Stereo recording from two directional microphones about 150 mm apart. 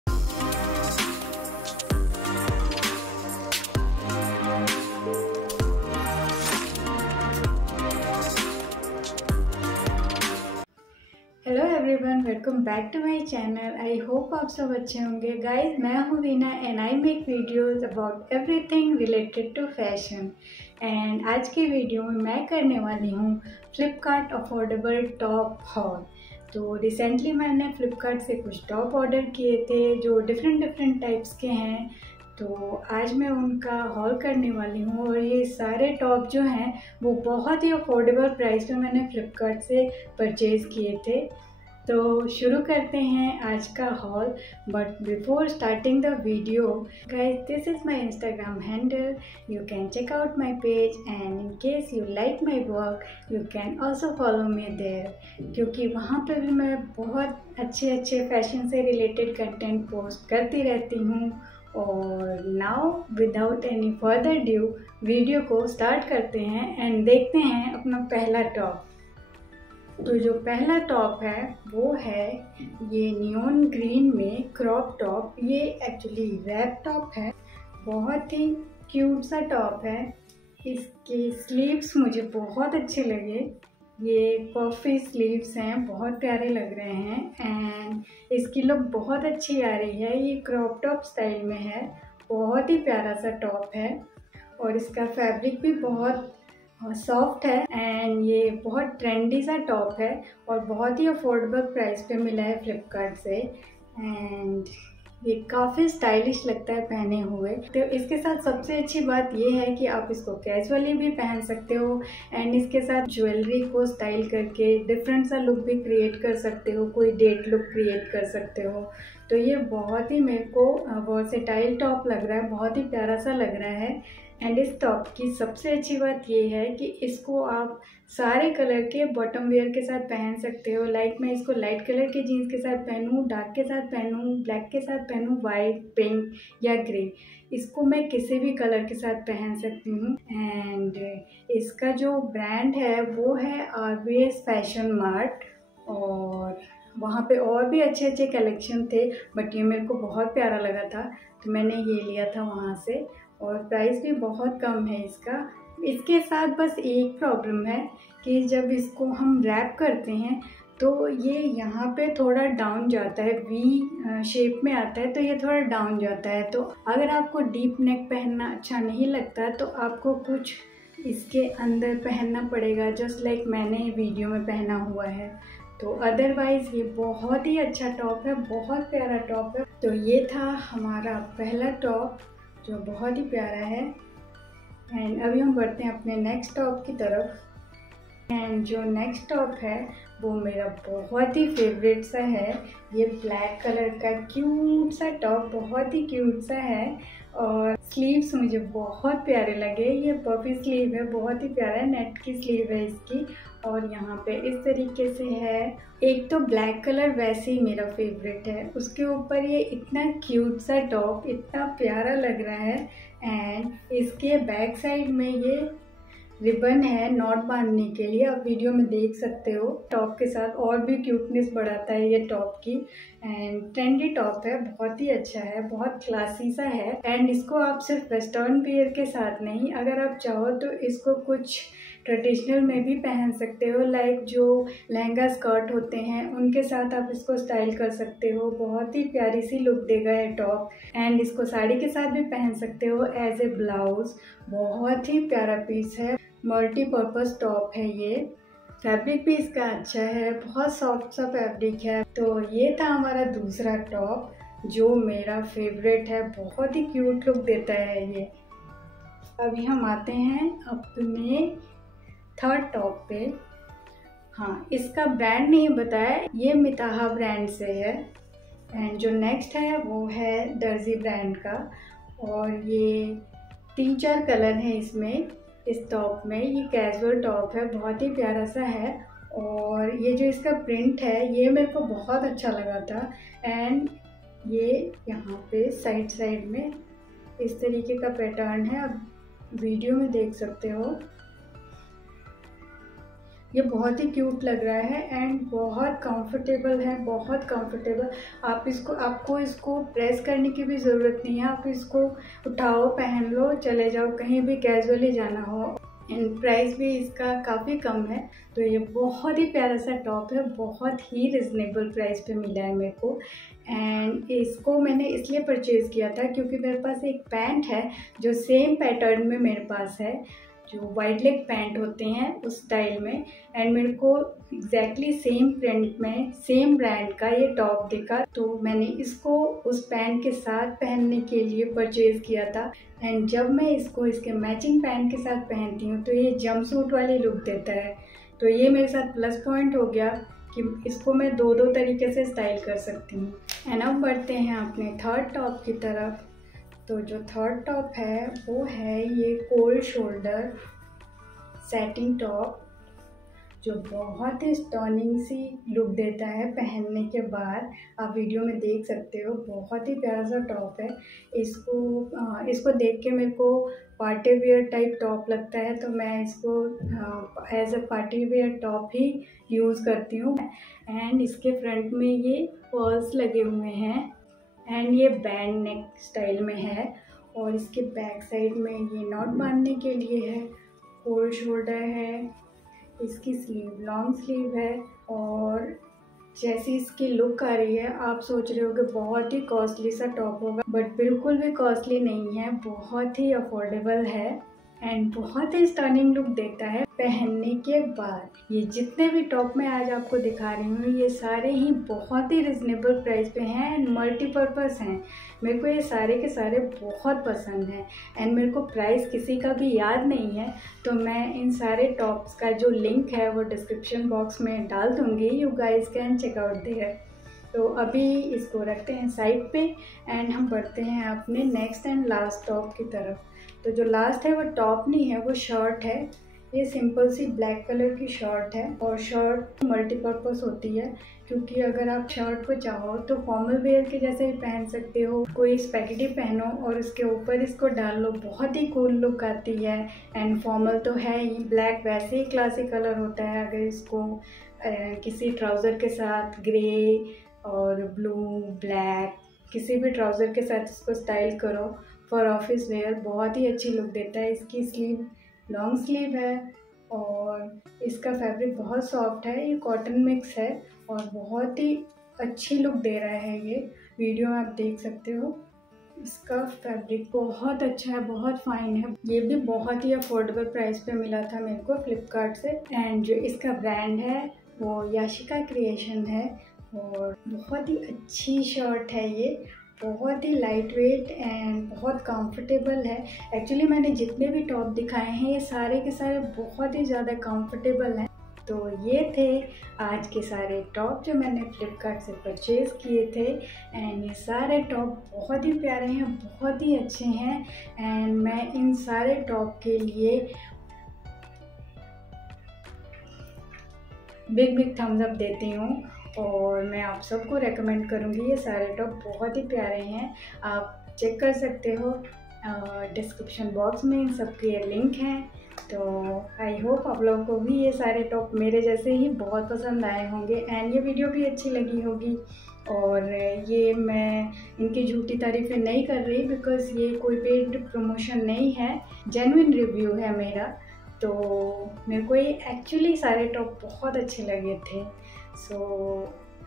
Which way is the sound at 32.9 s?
15° right (ahead or behind).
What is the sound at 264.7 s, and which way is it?
A woman's voice, 15° right (ahead or behind).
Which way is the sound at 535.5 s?
Centre (ahead or behind).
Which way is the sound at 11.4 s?
20° right (ahead or behind).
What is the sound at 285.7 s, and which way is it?
A woman's voice, 15° right (ahead or behind).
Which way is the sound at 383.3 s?
15° right (ahead or behind).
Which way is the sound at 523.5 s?
15° right (ahead or behind).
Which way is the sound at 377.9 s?
15° right (ahead or behind).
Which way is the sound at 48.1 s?
15° right (ahead or behind).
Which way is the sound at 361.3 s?
15° right (ahead or behind).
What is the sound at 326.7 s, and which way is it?
A woman's voice, 15° right (ahead or behind).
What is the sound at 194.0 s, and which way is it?
A woman's voice, 20° right (ahead or behind).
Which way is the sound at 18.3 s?
15° right (ahead or behind).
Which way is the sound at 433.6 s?
10° right (ahead or behind).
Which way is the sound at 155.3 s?
15° right (ahead or behind).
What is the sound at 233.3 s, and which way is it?
Speech, 15° right (ahead or behind).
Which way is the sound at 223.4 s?
15° right (ahead or behind).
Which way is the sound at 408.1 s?
15° right (ahead or behind).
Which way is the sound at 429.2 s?
25° right (ahead or behind).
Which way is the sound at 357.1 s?
15° right (ahead or behind).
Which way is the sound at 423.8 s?
15° right (ahead or behind).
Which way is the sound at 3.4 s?
Centre (ahead or behind).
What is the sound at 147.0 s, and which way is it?
A woman's voice, 15° right (ahead or behind).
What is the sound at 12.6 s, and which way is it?
A woman's voice, 20° right (ahead or behind).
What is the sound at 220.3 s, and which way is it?
A woman's voice, 10° right (ahead or behind).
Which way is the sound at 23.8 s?
20° right (ahead or behind).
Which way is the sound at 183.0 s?
15° right (ahead or behind).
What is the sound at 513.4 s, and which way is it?
A woman's voice, 5° right (ahead or behind).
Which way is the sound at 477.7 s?
20° right (ahead or behind).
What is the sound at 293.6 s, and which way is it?
A woman's voice, 15° right (ahead or behind).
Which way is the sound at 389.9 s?
10° right (ahead or behind).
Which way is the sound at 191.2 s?
15° right (ahead or behind).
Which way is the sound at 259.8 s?
20° right (ahead or behind).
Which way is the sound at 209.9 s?
15° right (ahead or behind).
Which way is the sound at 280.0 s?
15° right (ahead or behind).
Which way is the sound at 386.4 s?
15° right (ahead or behind).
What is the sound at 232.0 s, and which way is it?
A woman's voice, 15° right (ahead or behind).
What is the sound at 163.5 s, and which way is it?
Speech, 15° right (ahead or behind).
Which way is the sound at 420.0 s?
20° right (ahead or behind).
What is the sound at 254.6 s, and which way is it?
Speech, 15° right (ahead or behind).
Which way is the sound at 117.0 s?
15° right (ahead or behind).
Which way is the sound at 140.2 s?
15° right (ahead or behind).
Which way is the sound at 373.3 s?
5° right (ahead or behind).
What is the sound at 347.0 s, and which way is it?
A woman's voice, 15° right (ahead or behind).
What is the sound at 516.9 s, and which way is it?
A woman's voice, 10° right (ahead or behind).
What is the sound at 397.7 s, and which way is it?
A woman's voice, 20° right (ahead or behind).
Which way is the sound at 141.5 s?
15° right (ahead or behind).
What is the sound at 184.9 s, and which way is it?
Speech, 20° right (ahead or behind).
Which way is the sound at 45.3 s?
15° right (ahead or behind).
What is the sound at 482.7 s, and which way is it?
A woman's voice, 20° right (ahead or behind).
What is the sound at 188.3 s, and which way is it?
Speech, 15° right (ahead or behind).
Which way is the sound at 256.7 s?
15° right (ahead or behind).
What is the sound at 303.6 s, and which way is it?
A woman's voice, 15° right (ahead or behind).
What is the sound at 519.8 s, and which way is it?
A woman's voice, 15° right (ahead or behind).